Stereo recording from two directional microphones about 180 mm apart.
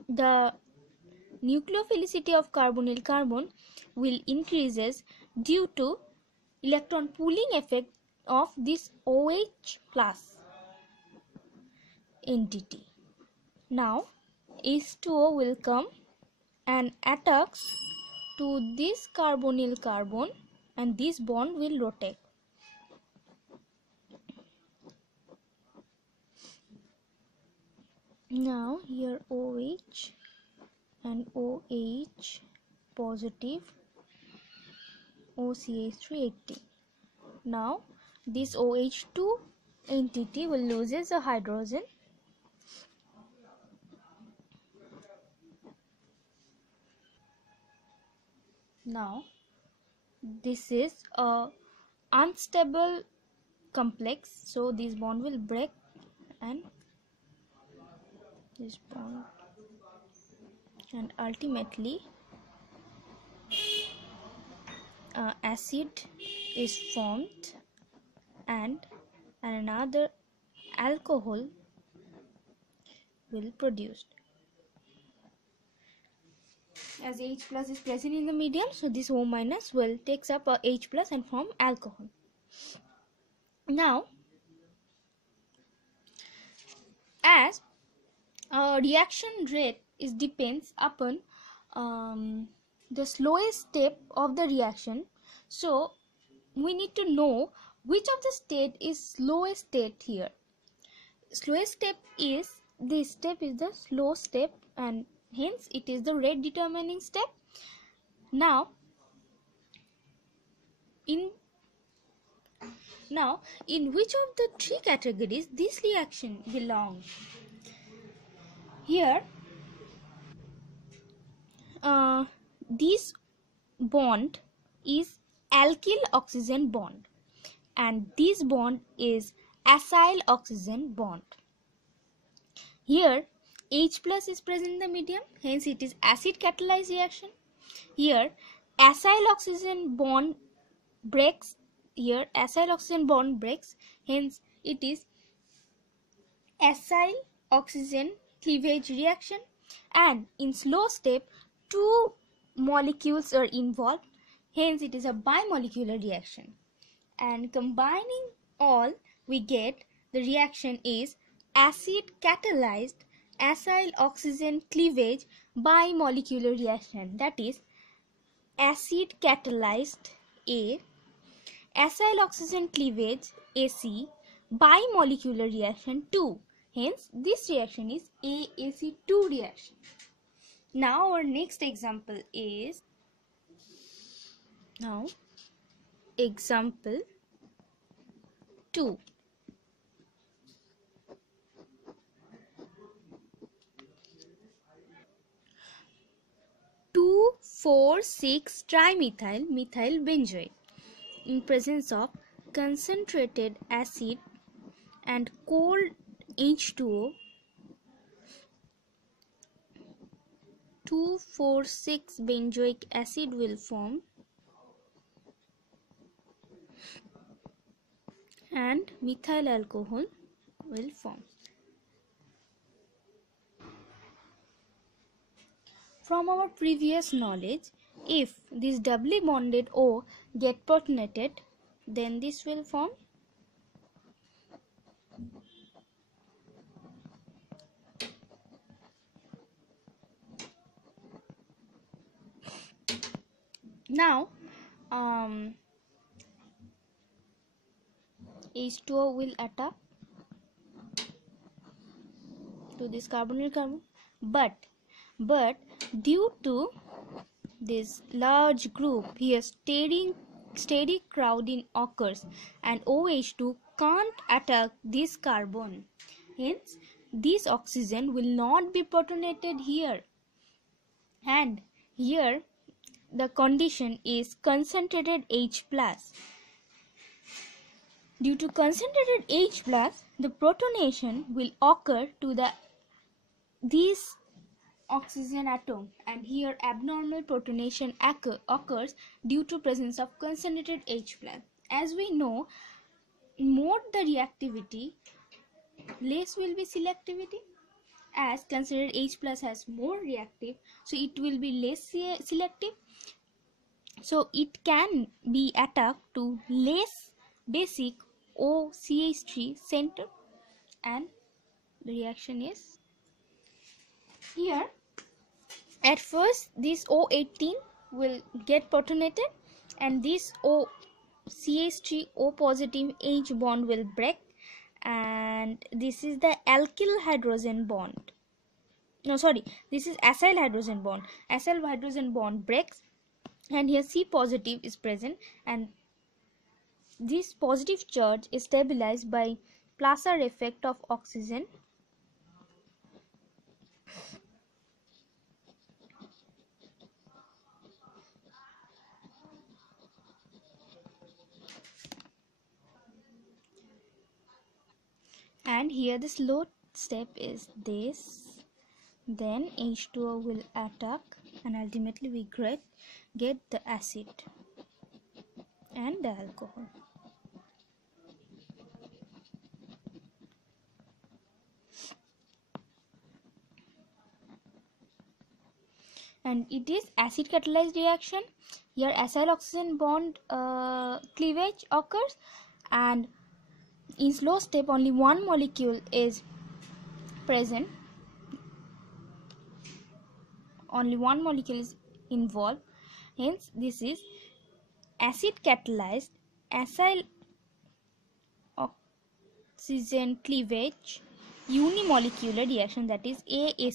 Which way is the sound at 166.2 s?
25° right (ahead or behind).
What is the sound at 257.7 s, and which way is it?
A woman's voice, 35° right (ahead or behind).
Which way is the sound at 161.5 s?
30° right (ahead or behind).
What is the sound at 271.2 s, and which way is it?
A woman's voice, 35° right (ahead or behind).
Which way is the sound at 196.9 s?
60° right (ahead or behind).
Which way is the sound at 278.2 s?
35° right (ahead or behind).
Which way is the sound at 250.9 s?
60° right (ahead or behind).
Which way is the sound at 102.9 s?
20° right (ahead or behind).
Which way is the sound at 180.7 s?
40° right (ahead or behind).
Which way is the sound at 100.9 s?
40° right (ahead or behind).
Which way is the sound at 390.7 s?
35° right (ahead or behind).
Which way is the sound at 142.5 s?
30° right (ahead or behind).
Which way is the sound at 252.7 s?
35° right (ahead or behind).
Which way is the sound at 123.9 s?
30° right (ahead or behind).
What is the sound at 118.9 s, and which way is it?
A woman's voice, 35° right (ahead or behind).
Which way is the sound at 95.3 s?
30° right (ahead or behind).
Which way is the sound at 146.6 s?
45° right (ahead or behind).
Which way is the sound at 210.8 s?
65° right (ahead or behind).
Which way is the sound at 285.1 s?
30° right (ahead or behind).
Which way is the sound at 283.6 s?
30° right (ahead or behind).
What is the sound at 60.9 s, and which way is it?
A woman's voice, 40° right (ahead or behind).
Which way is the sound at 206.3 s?
60° right (ahead or behind).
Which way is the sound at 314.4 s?
25° right (ahead or behind).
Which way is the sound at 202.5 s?
55° right (ahead or behind).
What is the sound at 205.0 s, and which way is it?
A woman's voice, 55° right (ahead or behind).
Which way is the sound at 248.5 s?
30° right (ahead or behind).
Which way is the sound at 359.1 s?
30° right (ahead or behind).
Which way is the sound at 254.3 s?
35° right (ahead or behind).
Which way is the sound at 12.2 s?
30° right (ahead or behind).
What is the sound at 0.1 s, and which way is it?
A woman's voice, 35° right (ahead or behind).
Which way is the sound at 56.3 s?
35° right (ahead or behind).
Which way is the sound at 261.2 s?
40° right (ahead or behind).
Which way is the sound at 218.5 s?
60° right (ahead or behind).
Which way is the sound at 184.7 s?
40° right (ahead or behind).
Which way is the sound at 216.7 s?
60° right (ahead or behind).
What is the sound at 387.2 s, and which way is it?
A woman's voice, 30° right (ahead or behind).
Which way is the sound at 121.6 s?
30° right (ahead or behind).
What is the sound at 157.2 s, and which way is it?
A woman's voice, 55° right (ahead or behind).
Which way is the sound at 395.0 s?
35° right (ahead or behind).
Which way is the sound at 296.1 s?
40° right (ahead or behind).